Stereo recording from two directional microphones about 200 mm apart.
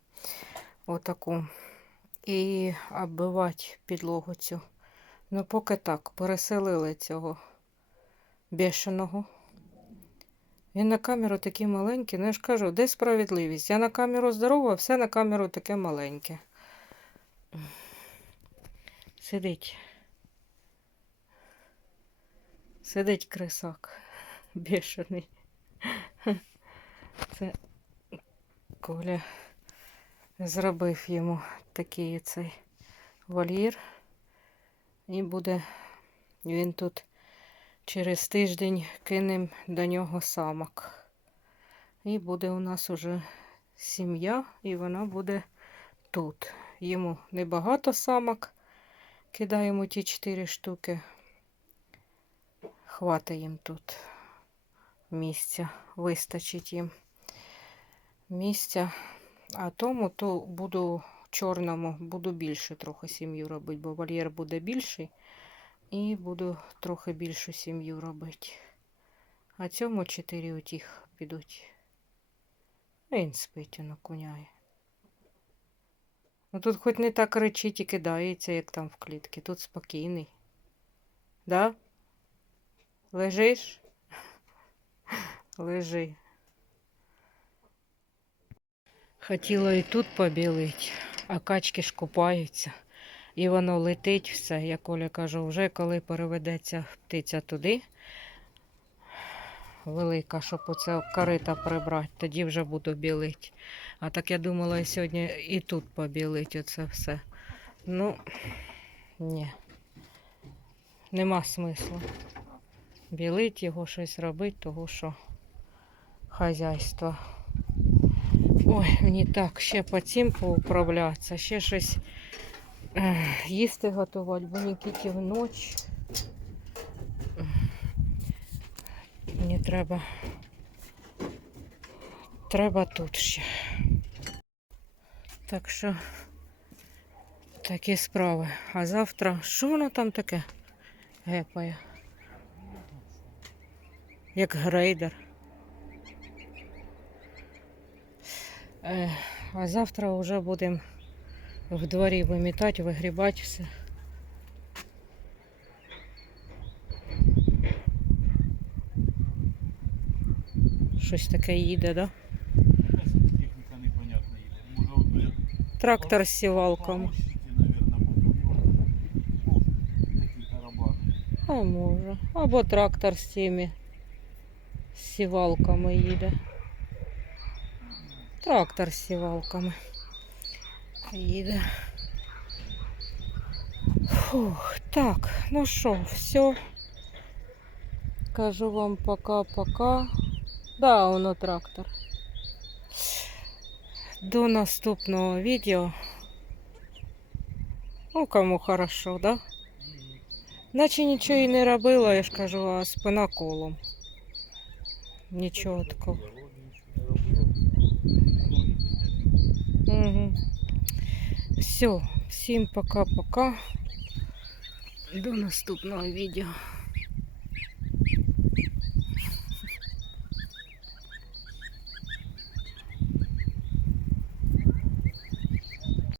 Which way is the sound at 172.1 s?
25° right (ahead or behind).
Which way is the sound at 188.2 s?
20° right (ahead or behind).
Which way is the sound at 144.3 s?
10° right (ahead or behind).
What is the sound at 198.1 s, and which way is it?
Speech, 10° right (ahead or behind).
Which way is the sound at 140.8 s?
15° right (ahead or behind).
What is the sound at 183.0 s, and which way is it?
Cricket, centre (ahead or behind).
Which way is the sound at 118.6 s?
15° right (ahead or behind).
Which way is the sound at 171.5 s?
20° right (ahead or behind).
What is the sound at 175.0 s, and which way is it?
Speech, 25° right (ahead or behind).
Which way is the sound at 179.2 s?
Centre (ahead or behind).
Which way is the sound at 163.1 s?
35° right (ahead or behind).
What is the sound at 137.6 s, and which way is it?
Speech, 15° right (ahead or behind).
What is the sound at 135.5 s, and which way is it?
Speech, 10° right (ahead or behind).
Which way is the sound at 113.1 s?
5° right (ahead or behind).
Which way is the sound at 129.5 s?
10° right (ahead or behind).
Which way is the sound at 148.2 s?
15° right (ahead or behind).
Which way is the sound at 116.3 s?
10° right (ahead or behind).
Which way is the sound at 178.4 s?
25° right (ahead or behind).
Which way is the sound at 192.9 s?
15° right (ahead or behind).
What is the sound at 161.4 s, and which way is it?
Speech, 5° right (ahead or behind).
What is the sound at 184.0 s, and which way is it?
Speech, 10° right (ahead or behind).